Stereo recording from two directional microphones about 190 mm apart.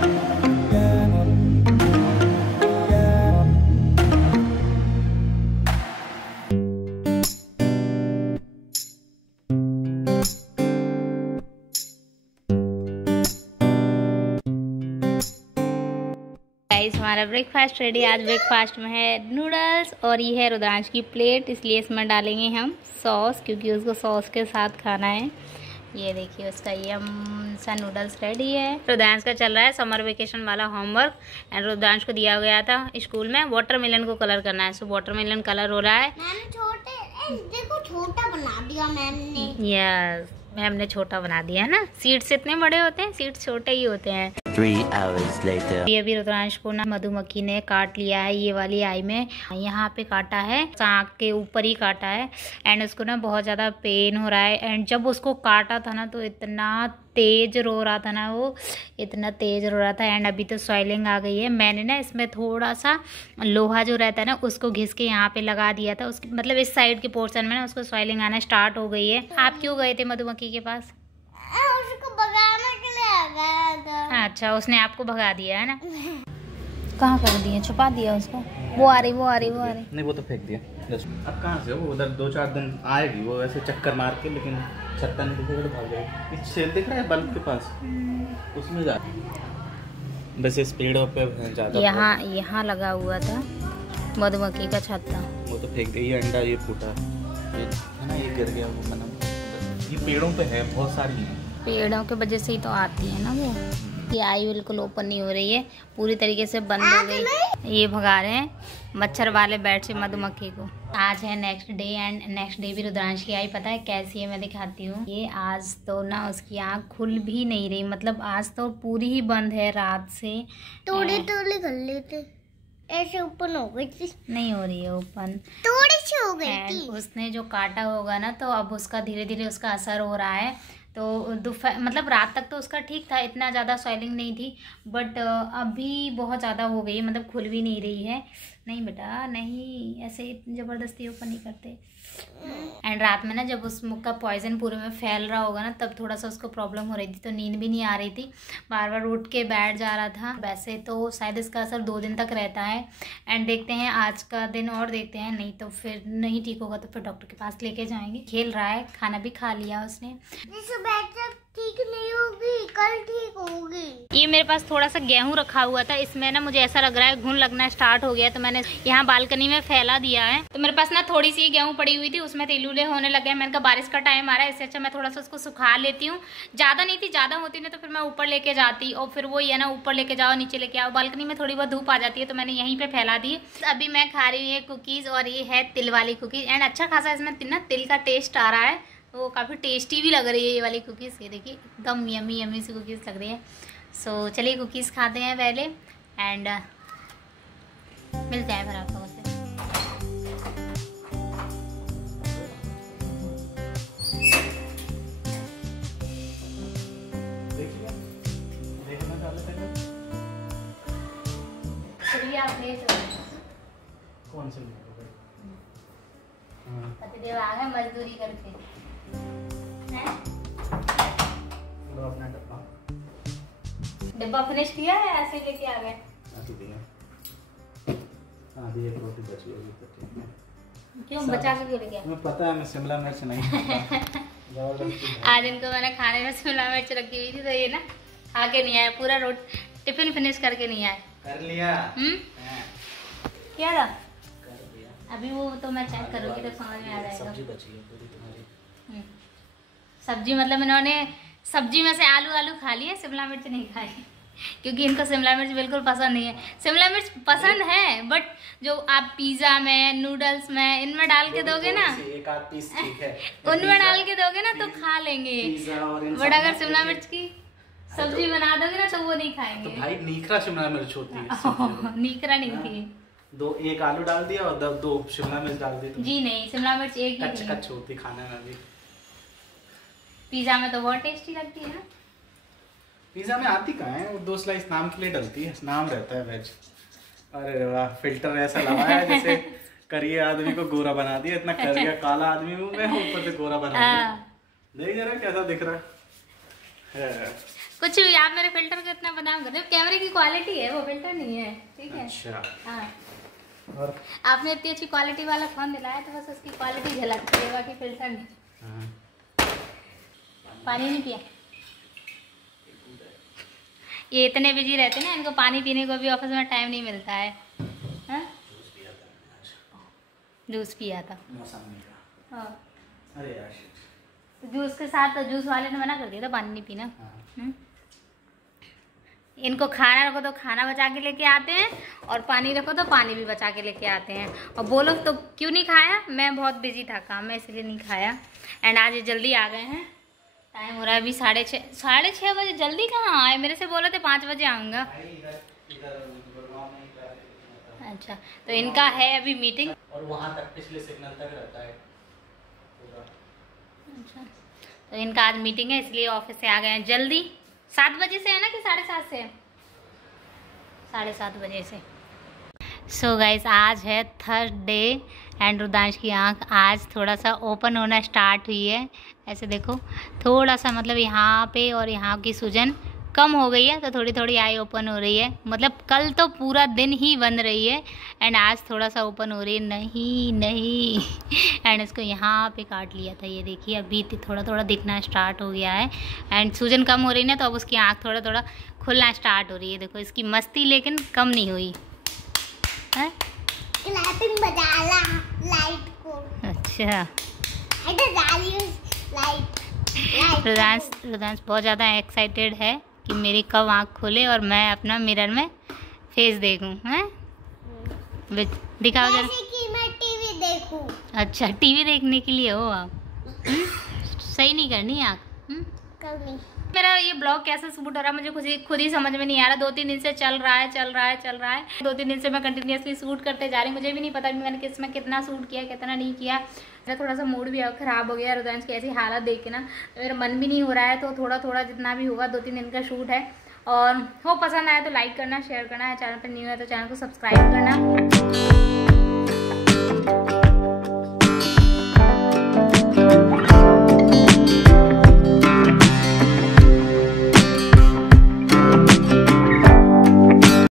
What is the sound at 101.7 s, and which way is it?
A woman's voice, 25° left (ahead or behind).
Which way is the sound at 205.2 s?
Centre (ahead or behind).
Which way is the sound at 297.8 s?
20° left (ahead or behind).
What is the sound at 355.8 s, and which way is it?
A woman's voice, 5° left (ahead or behind).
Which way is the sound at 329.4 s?
5° left (ahead or behind).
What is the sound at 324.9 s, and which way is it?
A woman's voice, 10° left (ahead or behind).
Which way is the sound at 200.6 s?
Centre (ahead or behind).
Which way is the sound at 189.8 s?
Centre (ahead or behind).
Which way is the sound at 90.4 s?
40° right (ahead or behind).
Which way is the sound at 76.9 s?
5° left (ahead or behind).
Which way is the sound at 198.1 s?
Centre (ahead or behind).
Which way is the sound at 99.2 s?
Centre (ahead or behind).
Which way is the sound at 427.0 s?
10° left (ahead or behind).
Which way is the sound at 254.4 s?
5° right (ahead or behind).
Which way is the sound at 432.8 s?
15° left (ahead or behind).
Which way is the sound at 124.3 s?
10° right (ahead or behind).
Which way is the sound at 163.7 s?
10° left (ahead or behind).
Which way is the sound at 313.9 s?
15° left (ahead or behind).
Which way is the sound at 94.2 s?
20° left (ahead or behind).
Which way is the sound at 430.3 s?
15° left (ahead or behind).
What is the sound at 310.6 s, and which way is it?
A woman's voice, 25° left (ahead or behind).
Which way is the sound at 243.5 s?
15° left (ahead or behind).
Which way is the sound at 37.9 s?
25° left (ahead or behind).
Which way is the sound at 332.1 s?
10° left (ahead or behind).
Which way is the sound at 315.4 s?
10° left (ahead or behind).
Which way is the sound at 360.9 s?
10° left (ahead or behind).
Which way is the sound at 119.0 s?
5° right (ahead or behind).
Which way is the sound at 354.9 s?
5° left (ahead or behind).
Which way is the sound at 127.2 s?
Centre (ahead or behind).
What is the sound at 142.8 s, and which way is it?
A woman's voice, centre (ahead or behind).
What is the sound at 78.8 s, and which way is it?
Speech, 15° left (ahead or behind).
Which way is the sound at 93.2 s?
Centre (ahead or behind).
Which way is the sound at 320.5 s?
Centre (ahead or behind).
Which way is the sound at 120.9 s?
15° left (ahead or behind).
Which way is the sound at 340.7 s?
5° left (ahead or behind).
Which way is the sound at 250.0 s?
10° right (ahead or behind).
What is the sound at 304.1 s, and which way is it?
A man's voice, 20° left (ahead or behind).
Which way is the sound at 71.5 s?
30° left (ahead or behind).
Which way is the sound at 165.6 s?
10° left (ahead or behind).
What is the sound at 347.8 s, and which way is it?
A woman's voice, 15° left (ahead or behind).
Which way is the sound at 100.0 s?
25° right (ahead or behind).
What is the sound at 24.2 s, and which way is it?
A woman's voice, 5° left (ahead or behind).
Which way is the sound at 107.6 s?
5° left (ahead or behind).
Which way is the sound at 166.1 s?
5° left (ahead or behind).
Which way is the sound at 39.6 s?
5° left (ahead or behind).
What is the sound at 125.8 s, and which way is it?
Speech, 20° left (ahead or behind).